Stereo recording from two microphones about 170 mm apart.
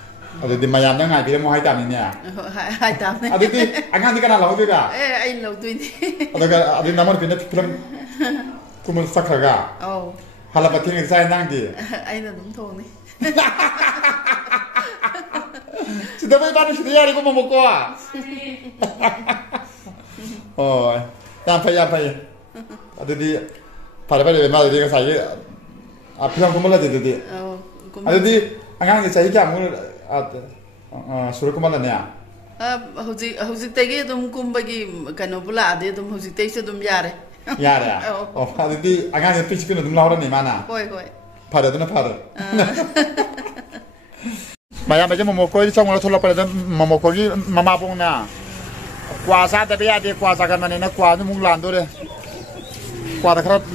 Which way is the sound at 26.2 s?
35° left (ahead or behind).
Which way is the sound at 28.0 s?
Centre (ahead or behind).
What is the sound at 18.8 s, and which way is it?
A man's voice, 40° left (ahead or behind).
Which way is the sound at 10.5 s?
40° left (ahead or behind).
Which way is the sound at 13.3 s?
40° left (ahead or behind).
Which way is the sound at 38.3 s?
35° left (ahead or behind).